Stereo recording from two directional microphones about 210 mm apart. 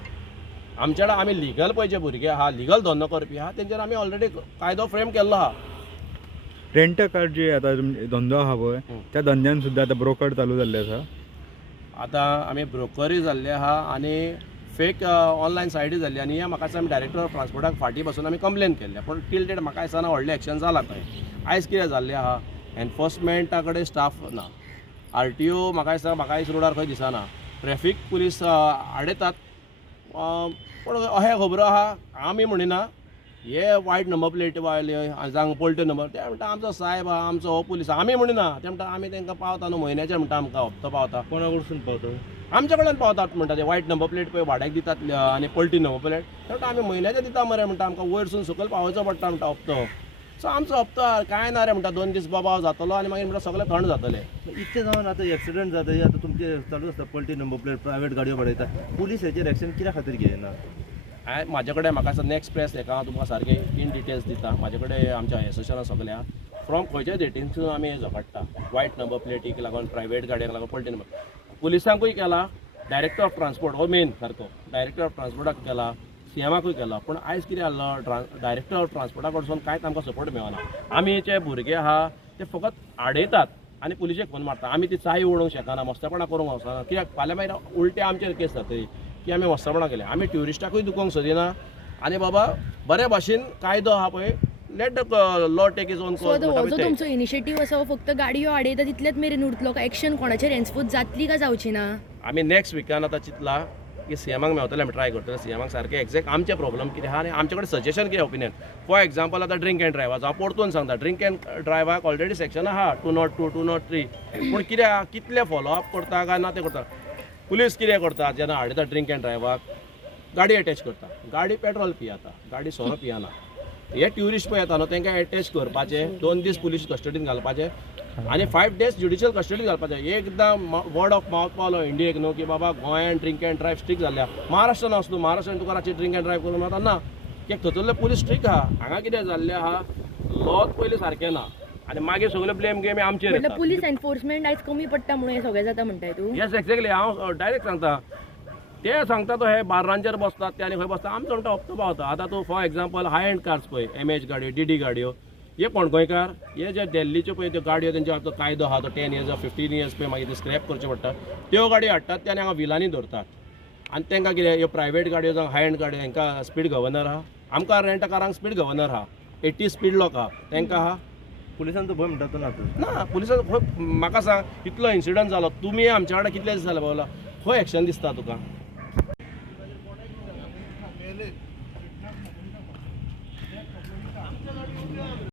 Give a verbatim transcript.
आमचे आमी लिगल पळय जे भुरगे आहा लिगल धंदो करपी आहा तेंचेर आमी ऑलरेडी कायदो फ्रेम केल्लो आहा. रेंट कार जे आतां धंदो आहा पळय त्या धंद्यान सुद्दां आतां ब्रोकर चालू जाल्ले आसा. आतां आमी ब्रोकरूय जाल्ले आहा आनी फेक ऑनलायन सायटी जाल्ली आनी हे म्हाका आमी डायरेक्टर ऑफ ट्रान्सपोर्टाक फाटीं बसून आमी कंप्लेन केल्ले पूण टील डेट म्हाका दिसना व्हडलें एक्शन जालां थंय. आयज कितें जाल्लें आहा एनफोर्समेंटा कडेन स्टाफ ना. आर टी ओ म्हाका दिसता म्हाका आयज रोडार खंय दिसना. ट्रॅफीक पुलीस आडयतात पूण अशें खबरो आहा आमी म्हणिना हे वायट नंबर प्लेट वायले जावं पलटे नंबर ते म्हणटा आमचो साहेब आहा आमचो हो पुलीस आमी म्हणिना ते म्हणटा आमी तांकां पावता न्हू म्हयन्याचे म्हणटा आमकां हप्तो पावता. कोणा कडसून पावता? आमचे कडेन पावतात म्हणटा ते वायट नंबर प्लेट पळय भाड्याक दितात आनी पलटी नंबर प्लेट ते म्हणटा आमी म्हयन्याचे दिता मरे म्हणटा आमकां वयरसून सकयल पावयचो पडटा म्हणटा हप्तो. सो आमचो हप्तो कांय ना रे म्हणटा दोन दीस बोबाव जातलो आनी मागीर म्हणटा सगळें थंड जातलें. इतकें जावन आतां एक्सिडंट जाता आतां तुमचे चालू आसता पलटी नंबर प्लेट प्रायवेट गाडयो पळयता पुलीस हेचेर एक्शन कित्या खातीर घेयना? हांवें म्हाजे कडेन म्हाका आसा नॅक्स्ट प्रेस हेका हांव तुमकां सारकें इन डिटेल्स दिता. म्हाजे कडेन आमच्या एसोसिएशना सगळ्या फ्रॉम खंयच्या डेटीनसून आमी हे झगडटा वायट नंबर प्लेटीक लागून प्रायवेट गाडयांक लागून पलटी नंबर पुलिसांकूय केला डायरेक्टर ऑफ ट्रान्सपोर्ट हो मेन सारको डायरेक्टर ऑफ ट्रान्सपोर्टाक केला सी एमाकूय केला पूण आयज कितें जाल्लो डायरेक्टर ऑफ ट्रान्सपोर्टा कडसून कांयच आमकां सपोर्ट मेळना. आमी जे भुरगे आहा ते फकत आडयतात आनी पुलिशेक फोन मारता. आमी ती चाय उडोवंक शकना मस्तेपणां करूंक वचना कित्याक फाल्यां मागीर उलटे आमचेर केस जातली की आमी मस्तेपणां केले. आमी ट्युरिस्टाकूय दुखोवंक सोदिना आनी बाबा बरे भाशेन कायदो आहा पळय let the law take is on course. तुमचो इनिशिएटीव आसा फक्त गाडयो आडयता तितलेच मेरेन उरतलो का एक्शन कोणाचेर एन्फोर्स जातली काय जावची ना? आमी नेक्स्ट विकान आतां चिंतला की सीएमाक मेळटले आमी ट्राय करतले सीएमाक सारकें एक्झॅक्ट आमचे प्रॉब्लम कितें आहा आनी आमचे कडेन सजेशन कितें ओपिनियन. फॉर एक्झाम्पल आतां ड्रिंक एंड ड्रायव्ह हांव परतून सांगता ड्रिंक एंड ड्रायव्हाक ऑलरेडी सेक्शन आहा to not to to not three पूण कितें कितले फॉलोअप करता काय ना ते करता. पुलीस कितें करता जेन्ना आडयता ड्रिंक एंड ड्रायव्हाक गाडी अटॅच करता गाडी पेट्रोल पियाता गाडी सोरो पियाना. हे ट्युरिस्ट पळय येता न्हू तांकां अटॅच करपाचे दोन दीस पुलीस कस्टडीन घालपाचे आनी फायव डेज ज्युडिशियल कस्टडीन घालपाचे. एकदां वर्ड ऑफ माउथ पावलो इंडियेक न्हू की बाबा गोंयान ड्रिंक एंड ड्रायव्ह स्ट्रिक्ट जाल्ल्या. महाराष्ट्रान वचूं महाराष्ट्रान तुका रातची ड्रिंक एंड ड्रायव्ह करूं वता ना कित्याक थंयसरले पुलीस स्ट्रिक्ट आहा. हांगा कितें जाल्लें आहा लॉच पयलीं सारकें ना आनी मागीर सगळे ब्लेम गेम आमचेर येता. पुलीस एनफोर्समेंट आयज कमी पडटा म्हणून हें सगळें जाता म्हणटाय तूं? येस एक्झॅक्टली हांव डायरेक्ट सांगता ते सांगता तो हे बार्रांचेर बसतात ते आनी खंय बसता आमचो म्हणटा हप्तो पावता. आतां तूं for example high end cars पळय एम एच गाडयो डी डी गाडयो हे कोण गोंयकार हे जे दिल्लीच्यो पळय त्यो गाडयो तेंचो तो कायदो आहा तो टेन इयर्स फिफ्टीन इयर्स पळय मागीर ते स्क्रॅप करचे पडटा त्यो गाडयो हाडटात ते आनी हांगा विलांनी दवरतात आनी तांकां कितें ह्यो प्रायवेट गाडयो जावं हाय एंड गाडयो हांकां स्पीड गव्हर्नर आहा. आमकां रेंट कारांक स्पीड गव्हर्नर आहा एटी स्पीड लॉक आहा तांकां आहा. पुलिसांचो भंय म्हणटा तो ना ना पुलिसांचो म्हाका सांग इतलो इन्सिडंट जालो तुमी आमच्या वांगडा कितले दीस जाले पावला खंय एक्शन दिसता तुका?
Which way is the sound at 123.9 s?
20° left (ahead or behind).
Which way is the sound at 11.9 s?
15° left (ahead or behind).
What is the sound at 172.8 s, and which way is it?
Speech, 25° left (ahead or behind).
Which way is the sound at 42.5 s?
15° left (ahead or behind).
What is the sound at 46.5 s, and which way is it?
A man's voice, 15° left (ahead or behind).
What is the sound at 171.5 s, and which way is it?
A man's voice, 80° left.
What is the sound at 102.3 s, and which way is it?
Speech, 30° left (ahead or behind).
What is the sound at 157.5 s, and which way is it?
Speech, 25° left (ahead or behind).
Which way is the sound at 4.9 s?
15° left (ahead or behind).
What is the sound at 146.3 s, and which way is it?
Speech, 25° left (ahead or behind).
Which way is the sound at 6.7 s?
25° right (ahead or behind).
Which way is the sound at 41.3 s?
65° left (ahead or behind).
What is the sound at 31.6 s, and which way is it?
A man's voice, 25° left (ahead or behind).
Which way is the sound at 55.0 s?
80° left.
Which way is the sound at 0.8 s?
25° left (ahead or behind).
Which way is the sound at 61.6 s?
25° left (ahead or behind).